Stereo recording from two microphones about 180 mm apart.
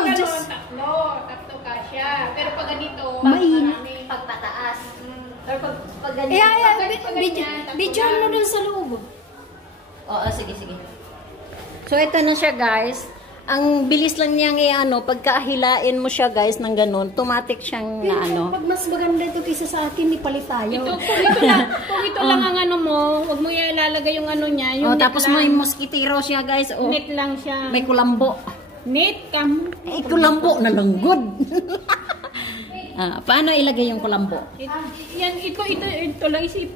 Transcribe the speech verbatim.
Dalawang tatlo, tatlo kasya. Pero pag ganito, pagpataas. Or pag, pag ganyan. Eh, ay, ay, bidyoan mo dun sa loob. Oo, sige, sige. So, ito na siya, guys. Ang bilis lang niyang i-ano, pagkahilain mo siya, guys, ng ganun, automatic siyang na ano. Pag mas maganda ito kaysa sa akin, ipalit tayo. Ito, kung ito lang, kung ito oh. lang ang ano mo, huwag mo ilalagay yung ano niya. Yung oh, tapos lang. Mo yung mosquitero siya, guys. Oh. Net lang siya. May kulambo. Net kam. Eh, kulambo na lang good. Ah, paano ilagay yung kulambo? It, yan, ito, ito, ito lang isip.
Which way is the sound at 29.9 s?
15° left (ahead or behind).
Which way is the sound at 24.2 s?
15° left (ahead or behind).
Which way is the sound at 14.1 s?
35° left (ahead or behind).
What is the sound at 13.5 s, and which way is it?
A woman's voice, 25° left (ahead or behind).